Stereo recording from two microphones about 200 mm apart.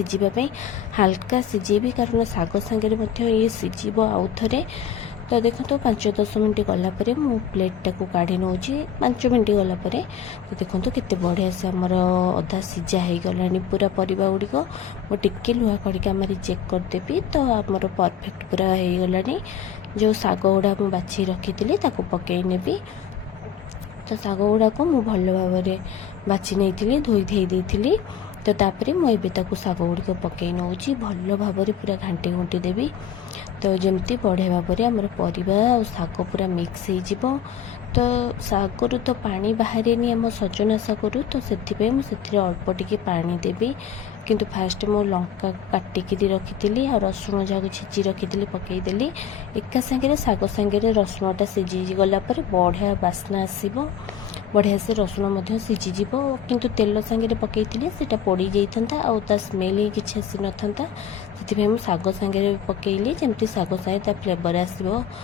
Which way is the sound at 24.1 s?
35° left (ahead or behind).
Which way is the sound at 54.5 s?
35° left (ahead or behind).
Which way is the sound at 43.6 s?
35° left (ahead or behind).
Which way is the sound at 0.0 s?
35° left (ahead or behind).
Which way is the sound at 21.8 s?
35° left (ahead or behind).